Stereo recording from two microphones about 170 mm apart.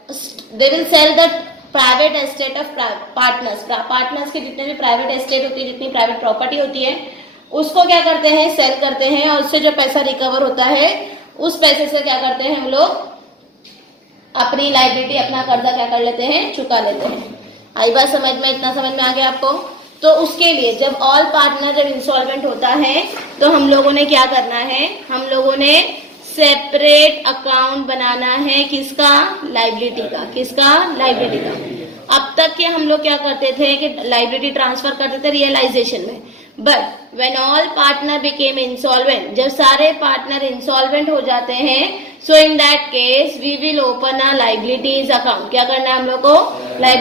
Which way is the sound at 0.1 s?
25° right (ahead or behind).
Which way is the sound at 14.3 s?
30° right (ahead or behind).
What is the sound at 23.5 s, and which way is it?
A woman's voice, 40° right (ahead or behind).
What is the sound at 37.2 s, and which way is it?
A woman's voice, 45° right (ahead or behind).